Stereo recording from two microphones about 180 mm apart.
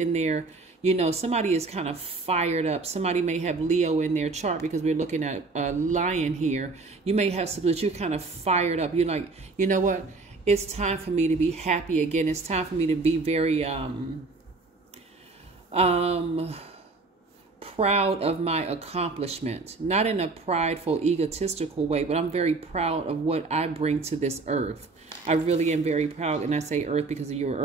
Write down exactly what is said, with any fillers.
in there, you know, somebody is kind of fired up. Somebody may have Leo in their chart because we're looking at a lion here. You may have something that you're kind of fired up. You're like, you know what? It's time for me to be happy again. It's time for me to be very um, um, proud of my accomplishment. Not in a prideful, egotistical way, but I'm very proud of what I bring to this earth. I really am very proud, and I say earth because of your earth.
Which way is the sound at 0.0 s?
40° right (ahead or behind).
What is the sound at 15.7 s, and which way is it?
Speech, 35° right (ahead or behind).